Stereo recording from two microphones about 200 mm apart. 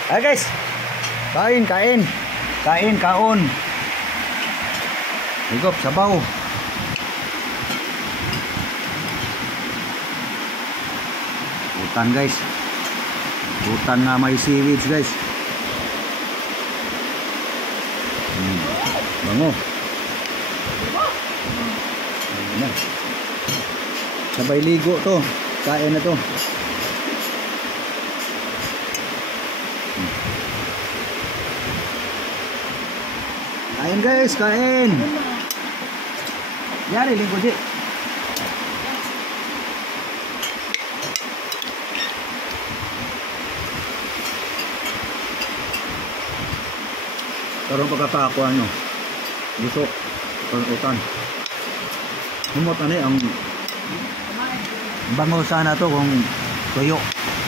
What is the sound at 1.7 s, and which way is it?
Speech, 20° left (ahead or behind).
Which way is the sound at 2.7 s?
5° left (ahead or behind).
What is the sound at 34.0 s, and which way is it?
Speech, 15° right (ahead or behind).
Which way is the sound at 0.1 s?
5° left (ahead or behind).